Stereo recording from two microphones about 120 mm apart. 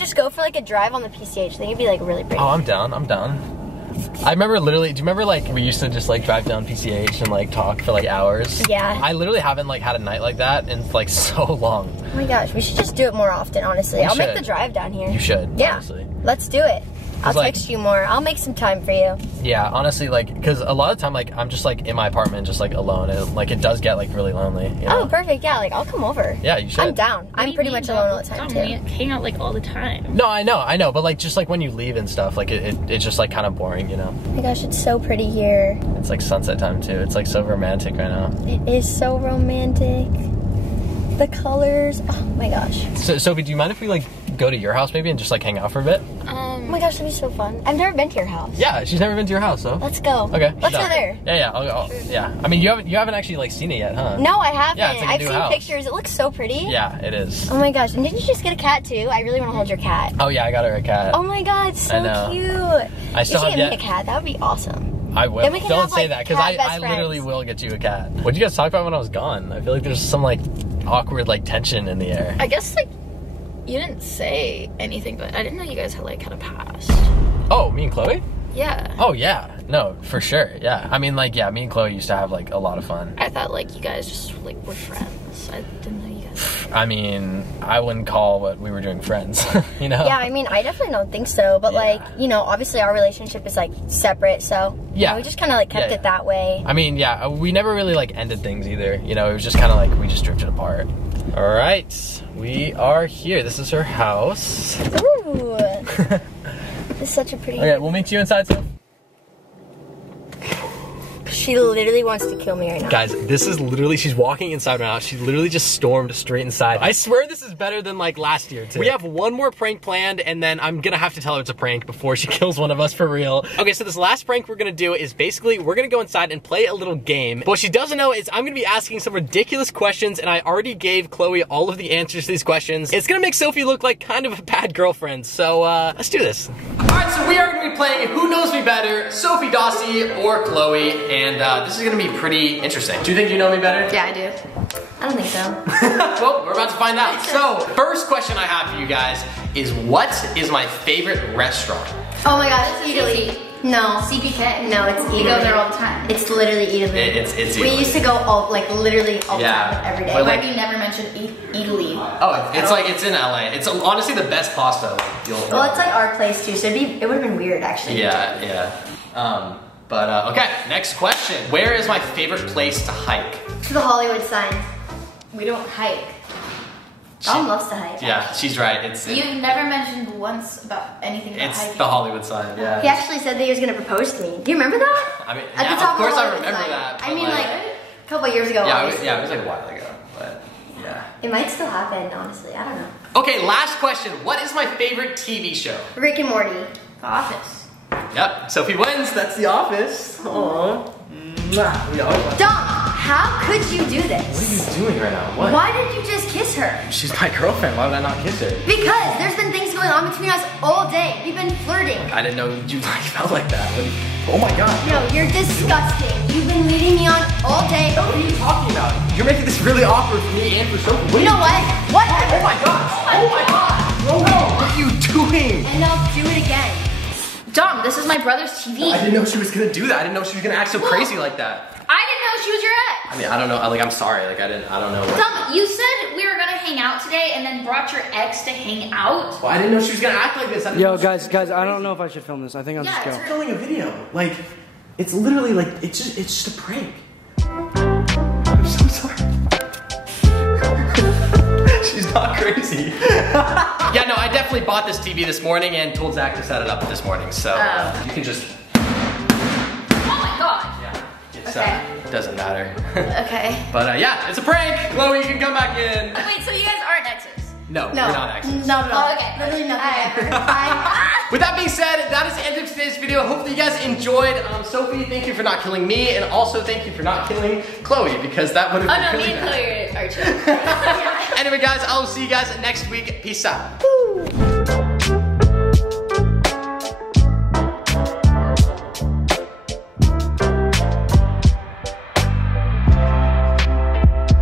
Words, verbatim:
Just go for like a drive on the P C H. I think it'd be like really pretty. Oh, I'm down. I'm down. I remember literally, do you remember like we used to just like drive down P C H and like talk for like hours? Yeah. I literally haven't like had a night like that in like so long. Oh my gosh, we should just do it more often, honestly. We I'll should. make the drive down here. You should, yeah. honestly. Let's do it. I'll like, text you more. I'll make some time for you. Yeah, honestly, like, because a lot of the time, like, I'm just, like, in my apartment, just, like, alone. And, like, it does get, like, really lonely. You know? Oh, perfect. Yeah, like, I'll come over. Yeah, you should. I'm down. What I'm pretty much alone all the time, too. We hang out, like, all the time. No, I know, I know. But, like, just, like, when you leave and stuff, like, it, it it's just, like, kind of boring, you know? Oh my gosh, it's so pretty here. It's, like, sunset time, too. It's, like, so romantic right now. It is so romantic. The colors. Oh, my gosh. So, Sophie, do you mind if we, like, go to your house maybe and just like hang out for a bit? Um, oh my gosh, that'd be so fun. I've never been to your house. Yeah, she's never been to your house, so. Let's go. Okay. Let's go there. Yeah, yeah, I'll, I'll, yeah. I mean, you haven't you haven't actually like seen it yet, huh? No, I haven't. Yeah, it's like a I've new seen house. pictures. It looks so pretty. Yeah, it is. Oh my gosh, and didn't you just get a cat too? I really want to hold your cat. Oh yeah, I got her a cat. Oh my god, so I know. cute. I still you have yet. me a cat. That would be awesome. I will. Don't have, say like, that because I, I literally will get you a cat. What did you guys talk about when I was gone? I feel like there's some like awkward like tension in the air. I guess like. You didn't say anything, but I didn't know you guys had like had a past. Oh, me and Chloe? Yeah. Oh yeah, no, for sure. Yeah, I mean like yeah, me and Chloe used to have like a lot of fun. I thought like you guys just like were friends. I didn't know you guys. I mean, I wouldn't call what we were doing friends, you know? Yeah, I mean, I definitely don't think so, but yeah. like, you know, obviously our relationship is like separate, so yeah, you know, we just kind of like kept yeah, yeah. it that way. I mean, yeah, we never really like ended things either. You know, it was just kind of like we just drifted apart. All right, we are here. This is her house. Ooh, this is such a pretty. Okay, we'll meet you inside too. She literally wants to kill me right now. Guys, this is literally, she's walking inside right now. She literally just stormed straight inside. I swear this is better than like last year too. We have one more prank planned and then I'm gonna have to tell her it's a prank before she kills one of us for real. Okay, so this last prank we're gonna do is basically, we're gonna go inside and play a little game. But what she doesn't know is I'm gonna be asking some ridiculous questions and I already gave Chloe all of the answers to these questions. It's gonna make Sophie look like kind of a bad girlfriend. So uh, let's do this. All right, so we are gonna be playing Who Knows Me Better, Sophie Dossi or Chloe. And And uh, this is gonna be pretty interesting. Do you think you know me better? Yeah, I do. I don't think so. Well, we're about to find out. So, first question I have for you guys is what is my favorite restaurant? Oh my gosh, it's Italy. No. C P K. No, it's Italy. We go there all the time. It's literally Italy. It, it's, it's Italy. We used to go all, like literally all the yeah. time, every day. Why like, do you never mention Italy? Oh, it's, it's like, it's in L A. It's honestly the best pasta. Like, you'll well, it's like our place too, so it'd be, it would have been weird actually. Yeah, yeah. Um, But, uh, okay, next question. Where is my favorite place to hike? To the Hollywood sign. We don't hike. Dom loves to hike. Yeah, actually. She's right. It's it, You never mentioned once about anything about it's hiking. It's the Hollywood sign, yeah. He actually said that he was going to propose to me. Do you remember that? I mean, At yeah, the top of course of I remember sign. that. I mean, like, like, a couple of years ago. Yeah, it was, yeah, it was like a while ago, but yeah. It might still happen, honestly. I don't know. Okay, last question. What is my favorite T V show? Rick and Morty. The Office. Yep, Sophie wins. That's The Office. Aww. Dom, how could you do this? What are you doing right now? What? Why did you just kiss her? She's my girlfriend. Why would I not kiss her? Because there's been things going on between us all day. We've been flirting. I didn't know you like felt like that. What you, oh my god. No, you're disgusting. You've been leading me on all day. What are you talking about? You're making this really awkward for me and for Sophie. What you know what? What? Oh, oh my gosh. Oh my god. No, no. What are you doing? And I'll do it again. Dom, this is my brother's T V. I didn't know she was gonna do that. I didn't know she was gonna act so well, crazy like that. I didn't know she was your ex. I mean, I don't know. Like, I'm sorry. Like, I didn't. I don't know. What Dom, you said we were gonna hang out today, and then brought your ex to hang out. Well, I didn't know she was gonna act like this. Yo, guys, guys, I don't know if I should film this. I think I'll yeah, just go. It's filming a video. Like, it's literally like it's just it's just a prank. I'm so sorry. She's not crazy. Yeah, no, I definitely bought this T V this morning and told Zach to set it up this morning, so uh, um, you can just... Oh my god! Yeah, it's, okay. uh, doesn't matter. Okay. But uh, yeah, it's a prank! Chloe, you can come back in. Oh, wait, so you guys aren't exes? No, no, we're not exes. Not at all. Oh, okay. Literally nothing. With that being said, that is the end of today's video. Hopefully you guys enjoyed. Um, Sophie, thank you for not killing me, and also thank you for not killing Chloe, because that would have been Oh no, really me and bad. Chloe are chill. Anyway guys, I'll see you guys next week. Peace out. Woo.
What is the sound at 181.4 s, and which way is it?
A woman's voice, centre (ahead or behind).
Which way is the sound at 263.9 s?
15° right (ahead or behind).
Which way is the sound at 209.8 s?
5° right (ahead or behind).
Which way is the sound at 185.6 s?
5° left (ahead or behind).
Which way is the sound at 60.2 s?
10° right (ahead or behind).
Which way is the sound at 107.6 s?
20° right (ahead or behind).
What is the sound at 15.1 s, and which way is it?
Speech, 10° right (ahead or behind).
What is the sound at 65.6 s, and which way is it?
Speech, 10° right (ahead or behind).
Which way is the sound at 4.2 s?
10° right (ahead or behind).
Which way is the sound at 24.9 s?
15° left (ahead or behind).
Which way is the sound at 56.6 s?
10° right (ahead or behind).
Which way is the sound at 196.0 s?
10° left (ahead or behind).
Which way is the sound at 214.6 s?
Centre (ahead or behind).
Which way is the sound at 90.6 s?
15° left (ahead or behind).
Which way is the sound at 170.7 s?
Centre (ahead or behind).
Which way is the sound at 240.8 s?
45° left (ahead or behind).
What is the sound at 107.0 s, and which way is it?
A woman's voice, 15° left (ahead or behind).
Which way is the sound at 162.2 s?
Centre (ahead or behind).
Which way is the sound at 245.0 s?
15° right (ahead or behind).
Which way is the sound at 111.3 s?
10° left (ahead or behind).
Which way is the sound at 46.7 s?
15° left (ahead or behind).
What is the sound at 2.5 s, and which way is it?
Speech, 10° right (ahead or behind).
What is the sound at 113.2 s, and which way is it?
Speech, 5° right (ahead or behind).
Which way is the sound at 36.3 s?
15° right (ahead or behind).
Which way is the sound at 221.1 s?
Centre (ahead or behind).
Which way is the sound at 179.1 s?
15° right (ahead or behind).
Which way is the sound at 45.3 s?
10° right (ahead or behind).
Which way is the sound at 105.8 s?
15° right (ahead or behind).